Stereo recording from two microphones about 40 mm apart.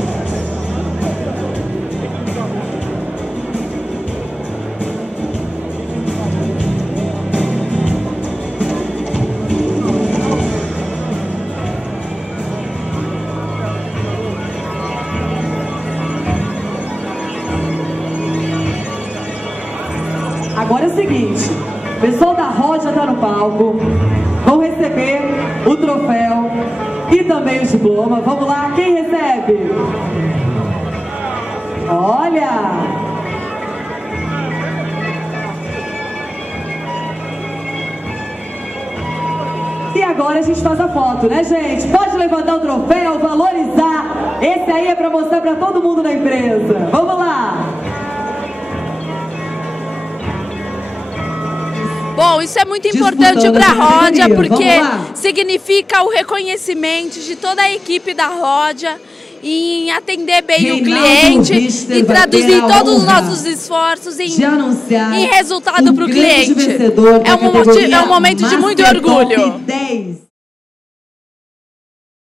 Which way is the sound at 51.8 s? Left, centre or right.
Centre.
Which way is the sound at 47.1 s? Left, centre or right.
Centre.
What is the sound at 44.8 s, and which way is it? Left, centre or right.
Speech, centre.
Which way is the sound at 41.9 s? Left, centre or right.
Right.